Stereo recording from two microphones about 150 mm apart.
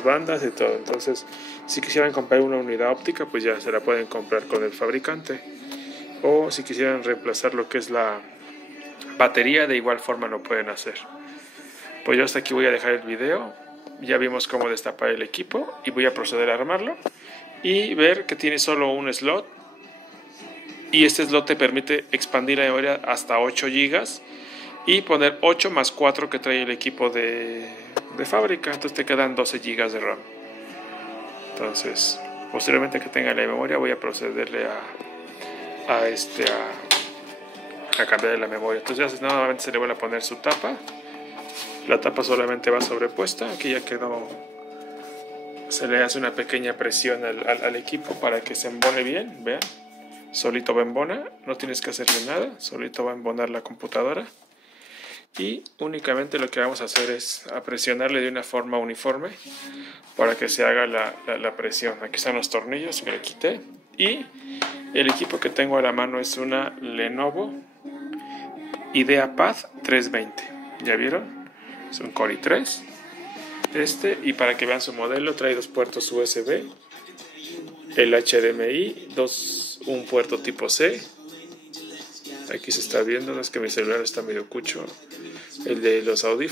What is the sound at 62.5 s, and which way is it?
Speech, 5° right (ahead or behind).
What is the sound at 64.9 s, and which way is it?
Speech, 10° left (ahead or behind).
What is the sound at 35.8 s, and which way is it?
Speech, centre (ahead or behind).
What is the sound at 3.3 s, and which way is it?
Speech, 10° right (ahead or behind).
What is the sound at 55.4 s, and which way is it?
Speech, 15° right (ahead or behind).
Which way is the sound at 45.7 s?
15° right (ahead or behind).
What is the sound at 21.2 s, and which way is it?
Speech, centre (ahead or behind).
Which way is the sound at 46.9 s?
10° left (ahead or behind).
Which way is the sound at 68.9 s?
10° left (ahead or behind).